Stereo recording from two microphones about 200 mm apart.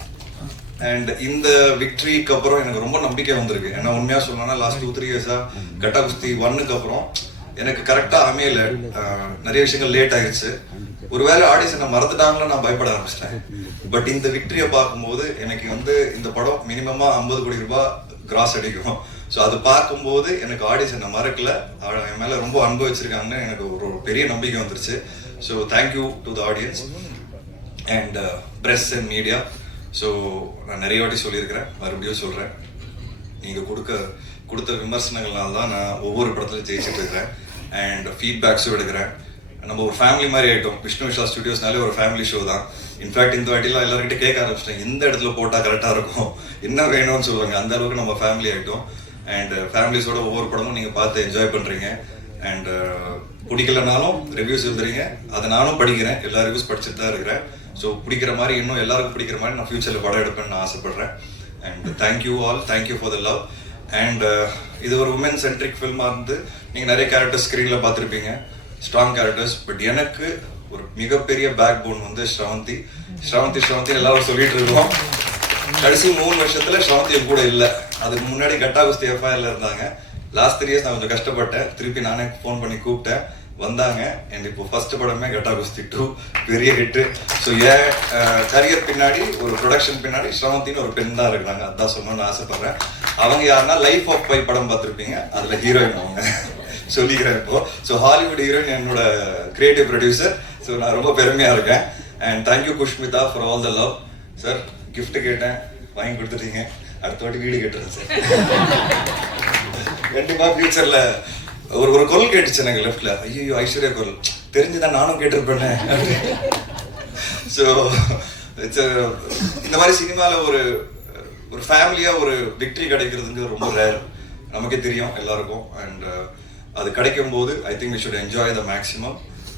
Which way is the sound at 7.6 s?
60° left (ahead or behind).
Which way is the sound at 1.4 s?
60° left (ahead or behind).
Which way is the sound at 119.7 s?
60° left (ahead or behind).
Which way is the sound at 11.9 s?
60° left (ahead or behind).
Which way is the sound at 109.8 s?
60° left (ahead or behind).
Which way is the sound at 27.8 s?
60° left (ahead or behind).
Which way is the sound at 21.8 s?
60° left (ahead or behind).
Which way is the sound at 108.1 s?
60° left (ahead or behind).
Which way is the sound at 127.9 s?
60° left (ahead or behind).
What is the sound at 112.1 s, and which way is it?
A man's voice, 60° left (ahead or behind).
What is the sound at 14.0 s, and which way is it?
A man's voice, 60° left (ahead or behind).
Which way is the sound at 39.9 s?
60° left (ahead or behind).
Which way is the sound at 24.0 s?
60° left (ahead or behind).